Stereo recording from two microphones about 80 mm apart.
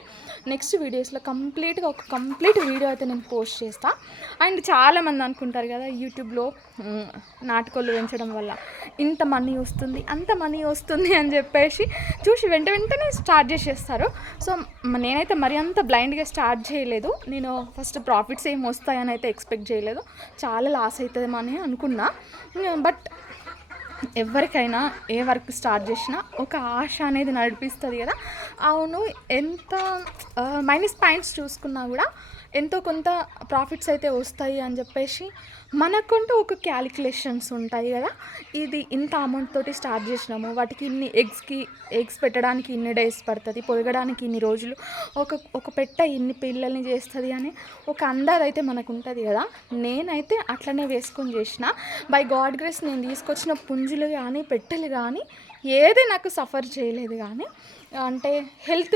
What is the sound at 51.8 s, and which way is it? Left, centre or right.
A woman's voice, right.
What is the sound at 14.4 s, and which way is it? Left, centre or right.
A woman's voice, right.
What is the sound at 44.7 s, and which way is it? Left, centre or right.
A woman's voice, right.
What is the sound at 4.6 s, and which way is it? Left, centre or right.
A woman's voice, right.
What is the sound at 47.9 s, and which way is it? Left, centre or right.
A woman's voice, right.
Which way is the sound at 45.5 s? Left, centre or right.
Right.